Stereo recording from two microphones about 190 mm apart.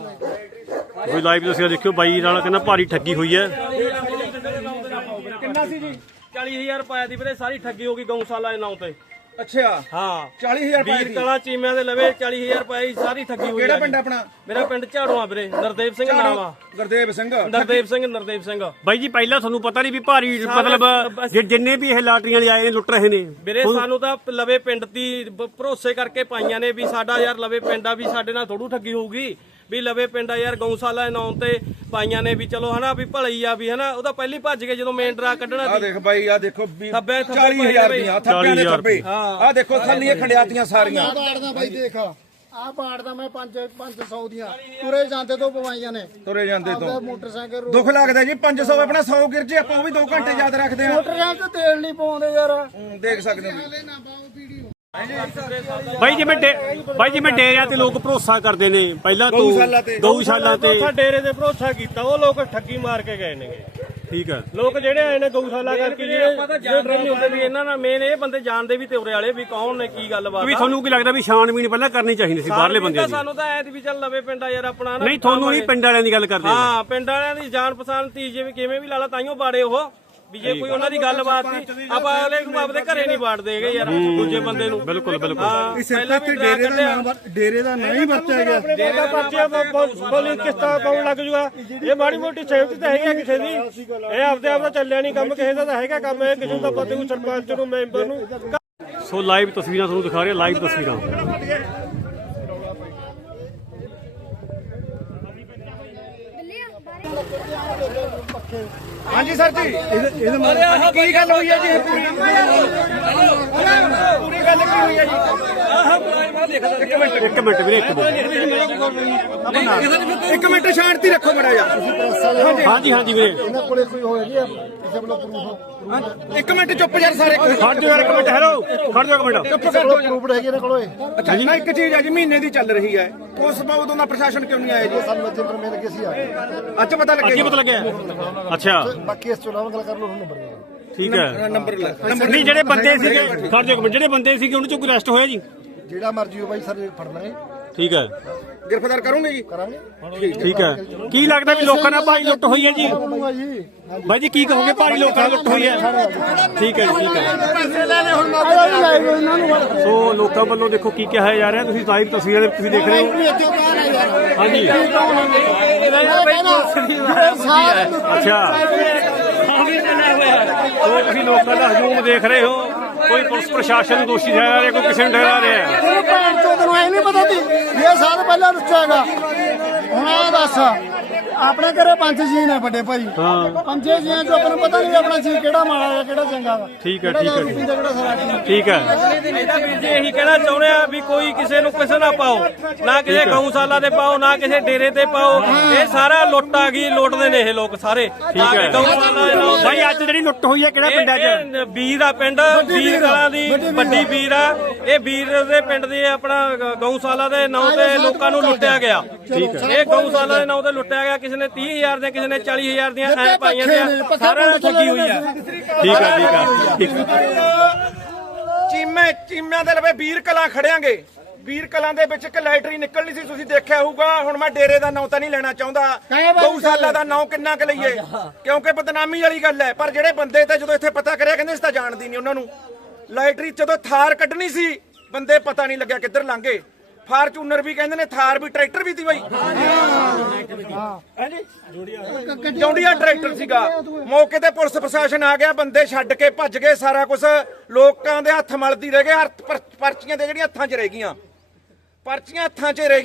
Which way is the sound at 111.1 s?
50° left (ahead or behind).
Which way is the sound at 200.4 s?
20° left (ahead or behind).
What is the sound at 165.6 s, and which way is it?
Speech, 30° left (ahead or behind).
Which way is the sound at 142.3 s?
5° left (ahead or behind).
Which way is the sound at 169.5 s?
50° left (ahead or behind).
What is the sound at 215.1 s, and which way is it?
Speech, 50° left (ahead or behind).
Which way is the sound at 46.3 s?
60° right (ahead or behind).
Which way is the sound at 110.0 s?
40° right (ahead or behind).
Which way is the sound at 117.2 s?
15° right (ahead or behind).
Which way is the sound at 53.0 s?
65° right (ahead or behind).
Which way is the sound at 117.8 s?
45° left (ahead or behind).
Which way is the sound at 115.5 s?
65° right (ahead or behind).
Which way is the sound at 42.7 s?
15° right (ahead or behind).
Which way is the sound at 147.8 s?
30° right (ahead or behind).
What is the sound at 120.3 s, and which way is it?
A man's voice, 70° left (ahead or behind).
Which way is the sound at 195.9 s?
Centre (ahead or behind).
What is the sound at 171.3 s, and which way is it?
A man's voice, 10° right (ahead or behind).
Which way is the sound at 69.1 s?
Centre (ahead or behind).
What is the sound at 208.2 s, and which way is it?
A man's voice, 5° left (ahead or behind).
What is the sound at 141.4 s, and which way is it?
Speech, 60° left (ahead or behind).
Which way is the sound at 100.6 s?
60° right (ahead or behind).